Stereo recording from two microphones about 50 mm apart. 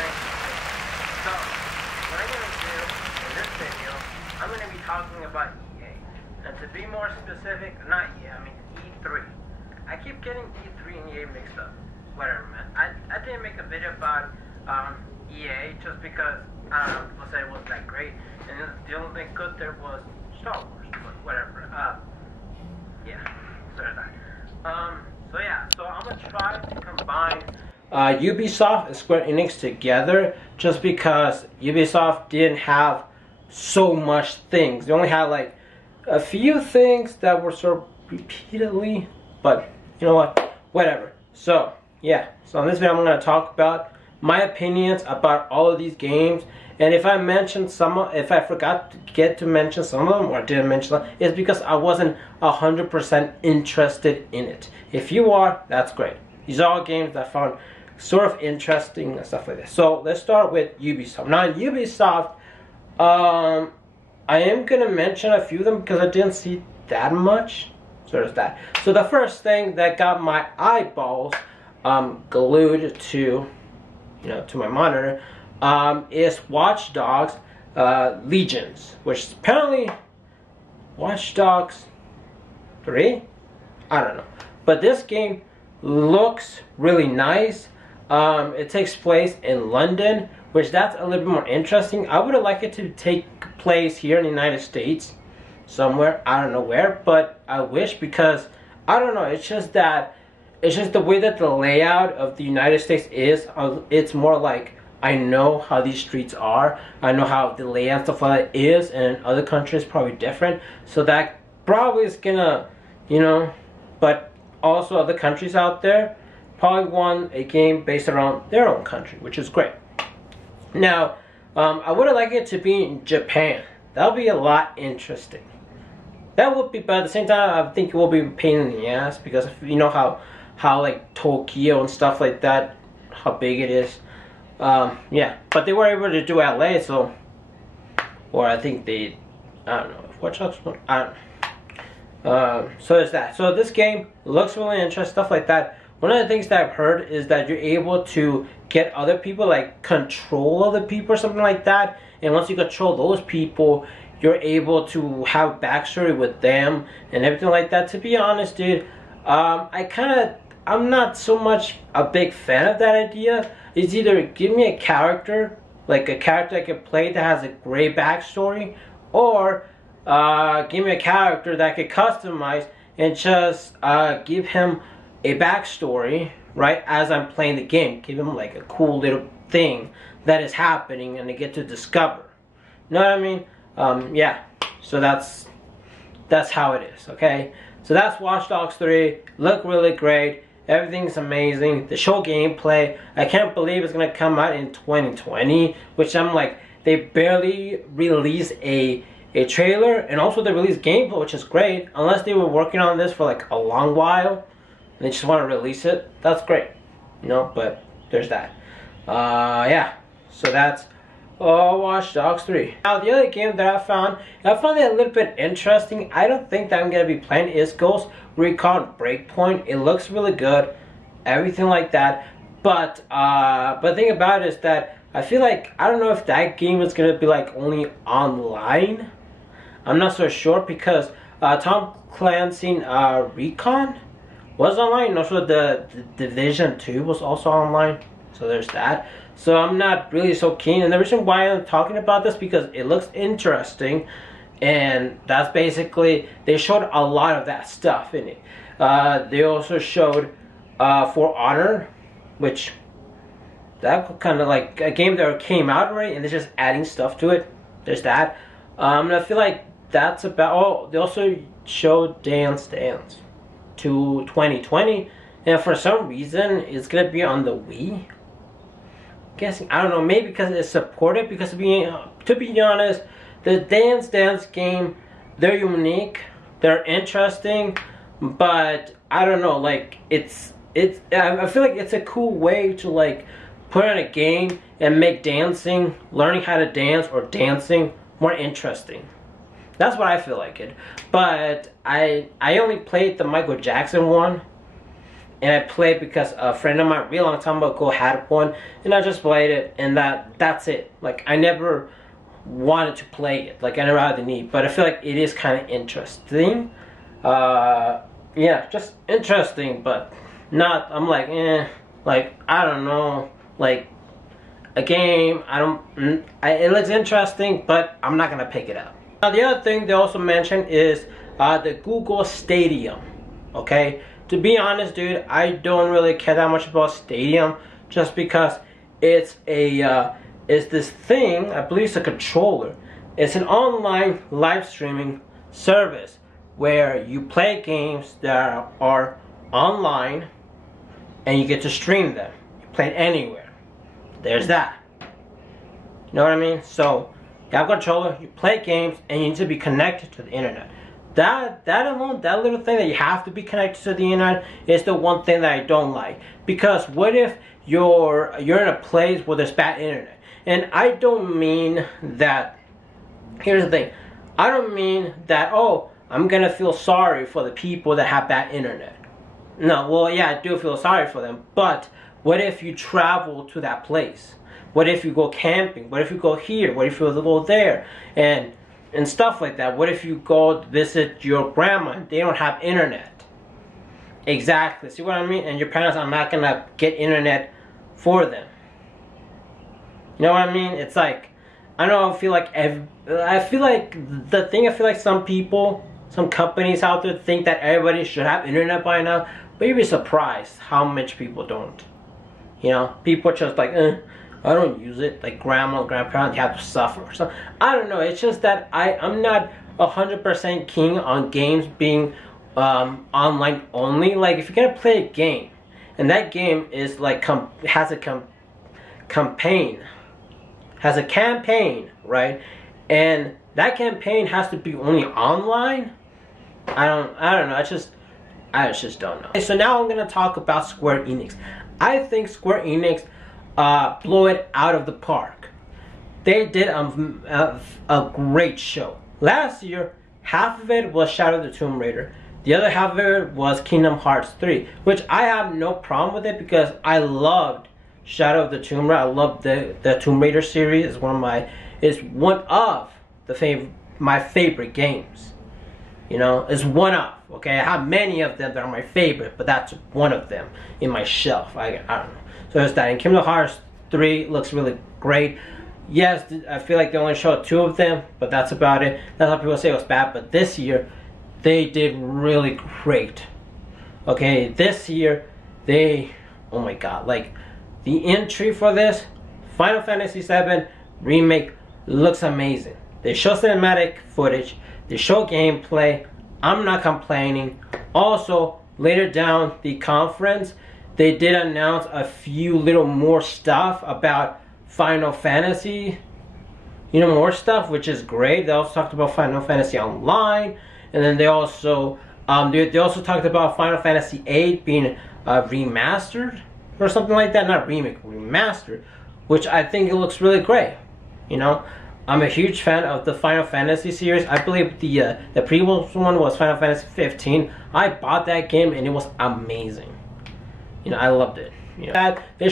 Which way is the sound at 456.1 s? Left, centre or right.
Centre.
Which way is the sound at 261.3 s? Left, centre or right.
Centre.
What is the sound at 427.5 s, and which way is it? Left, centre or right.
Speech, centre.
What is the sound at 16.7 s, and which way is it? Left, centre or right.
Speech, left.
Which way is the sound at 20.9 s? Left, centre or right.
Centre.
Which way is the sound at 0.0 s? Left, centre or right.
Centre.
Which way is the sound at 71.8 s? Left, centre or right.
Centre.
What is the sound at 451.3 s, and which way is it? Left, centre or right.
A man's voice, centre.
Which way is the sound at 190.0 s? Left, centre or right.
Centre.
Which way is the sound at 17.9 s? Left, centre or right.
Centre.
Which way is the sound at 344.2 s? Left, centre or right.
Centre.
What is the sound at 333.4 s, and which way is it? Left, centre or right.
A man's voice, centre.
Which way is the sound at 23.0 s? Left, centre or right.
Centre.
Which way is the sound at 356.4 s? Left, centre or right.
Centre.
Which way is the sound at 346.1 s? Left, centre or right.
Centre.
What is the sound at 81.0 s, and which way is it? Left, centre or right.
Speech, centre.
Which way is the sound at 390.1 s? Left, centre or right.
Centre.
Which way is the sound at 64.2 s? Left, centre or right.
Centre.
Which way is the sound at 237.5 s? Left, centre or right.
Centre.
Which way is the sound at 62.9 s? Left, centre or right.
Centre.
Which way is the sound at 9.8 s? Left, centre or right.
Centre.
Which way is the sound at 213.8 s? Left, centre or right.
Centre.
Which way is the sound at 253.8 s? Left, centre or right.
Centre.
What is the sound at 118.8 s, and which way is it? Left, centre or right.
Speech, centre.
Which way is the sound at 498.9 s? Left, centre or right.
Centre.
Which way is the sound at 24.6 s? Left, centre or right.
Centre.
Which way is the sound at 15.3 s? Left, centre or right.
Centre.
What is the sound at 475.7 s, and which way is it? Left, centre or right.
A man's voice, centre.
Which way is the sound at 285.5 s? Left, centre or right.
Centre.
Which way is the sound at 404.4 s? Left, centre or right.
Centre.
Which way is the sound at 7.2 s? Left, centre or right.
Centre.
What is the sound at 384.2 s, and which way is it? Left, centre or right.
Speech, centre.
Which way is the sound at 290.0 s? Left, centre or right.
Centre.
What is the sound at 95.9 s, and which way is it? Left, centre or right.
Speech, centre.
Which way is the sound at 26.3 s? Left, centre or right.
Left.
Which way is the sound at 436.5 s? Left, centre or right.
Centre.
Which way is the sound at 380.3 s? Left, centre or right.
Centre.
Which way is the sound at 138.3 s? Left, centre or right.
Centre.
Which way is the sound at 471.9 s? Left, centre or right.
Centre.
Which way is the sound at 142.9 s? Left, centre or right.
Centre.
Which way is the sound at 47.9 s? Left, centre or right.
Centre.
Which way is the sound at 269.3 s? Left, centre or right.
Centre.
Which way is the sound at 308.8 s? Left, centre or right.
Centre.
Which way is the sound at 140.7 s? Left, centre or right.
Centre.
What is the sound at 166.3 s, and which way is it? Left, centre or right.
Speech, centre.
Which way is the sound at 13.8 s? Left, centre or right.
Left.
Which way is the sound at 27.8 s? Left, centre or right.
Centre.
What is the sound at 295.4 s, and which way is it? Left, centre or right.
Speech, centre.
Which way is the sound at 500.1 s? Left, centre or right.
Centre.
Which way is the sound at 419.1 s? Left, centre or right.
Centre.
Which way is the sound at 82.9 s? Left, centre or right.
Centre.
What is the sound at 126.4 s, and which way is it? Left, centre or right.
Speech, centre.